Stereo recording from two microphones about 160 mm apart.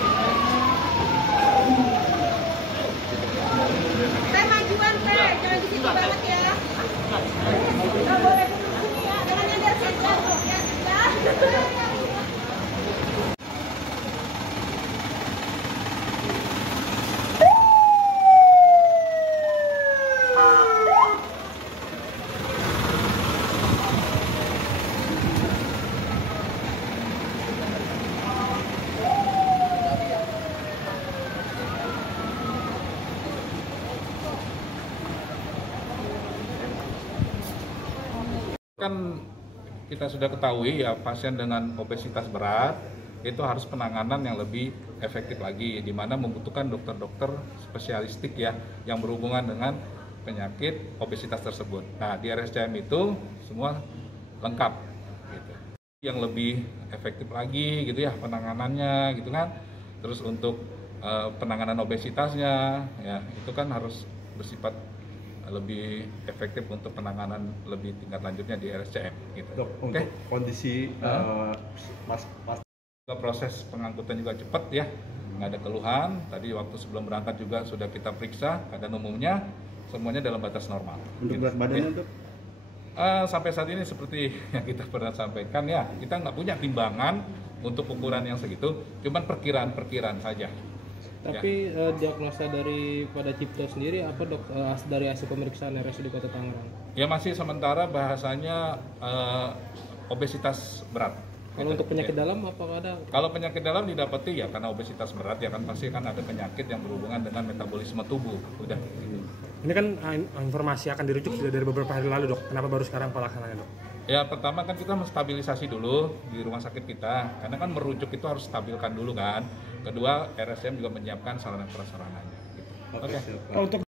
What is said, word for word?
Teh majuan teh, jangan di situ banget ya. Nggak boleh duduk sini ya, jangan nyender saja tuh ya. Kan kita sudah ketahui ya, pasien dengan obesitas berat itu harus penanganan yang lebih efektif lagi, di mana membutuhkan dokter-dokter spesialistik ya yang berhubungan dengan penyakit obesitas tersebut. Nah, di R S C M itu semua lengkap gitu. Yang lebih efektif lagi gitu ya penanganannya gitu kan. Terus untuk uh, penanganan obesitasnya ya itu kan harus bersifat lebih efektif untuk penanganan lebih tingkat lanjutnya di R S C M gitu. Dok, untuk okay. kondisi uh, pas, pas proses pengangkutan juga cepat ya, nggak ada keluhan. Tadi waktu sebelum berangkat juga sudah kita periksa keadaan umumnya, semuanya dalam batas normal. Untuk gitu. Berat badannya untuk uh, sampai saat ini seperti yang kita pernah sampaikan ya, kita nggak punya timbangan untuk ukuran yang segitu, cuman perkiraan-perkiraan saja. Tapi ya. uh, diagnosa dari pada Cipto sendiri apa dok uh, dari hasil pemeriksaan R S U D Kota Tangerang? Ya masih sementara bahasanya uh, obesitas berat. Kalau gitu. Untuk penyakit ya. Dalam apakah ada? Kalau penyakit dalam didapati ya karena obesitas berat ya kan pasti kan ada penyakit yang berhubungan dengan metabolisme tubuh. Udah. Gitu. Ini kan uh, informasi akan dirujuk dari beberapa hari lalu dok. Kenapa baru sekarang pelaksanaannya dok? Ya pertama kan kita menstabilisasi dulu di rumah sakit kita, karena kan merujuk itu harus stabilkan dulu kan. Kedua R S C M juga menyiapkan sarana prasarananya. Gitu. Oke. Okay. Okay. Untuk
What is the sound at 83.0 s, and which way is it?
A man's voice, 5° left (ahead or behind).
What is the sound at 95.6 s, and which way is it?
Speech, 35° right (ahead or behind).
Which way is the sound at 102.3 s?
45° right (ahead or behind).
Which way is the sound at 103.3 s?
Centre (ahead or behind).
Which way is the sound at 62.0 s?
5° left (ahead or behind).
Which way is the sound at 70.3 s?
75° left (ahead or behind).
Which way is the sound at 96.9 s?
5° left (ahead or behind).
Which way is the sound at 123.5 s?
75° left (ahead or behind).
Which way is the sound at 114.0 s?
5° left (ahead or behind).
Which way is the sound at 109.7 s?
10° right (ahead or behind).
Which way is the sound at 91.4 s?
45° right (ahead or behind).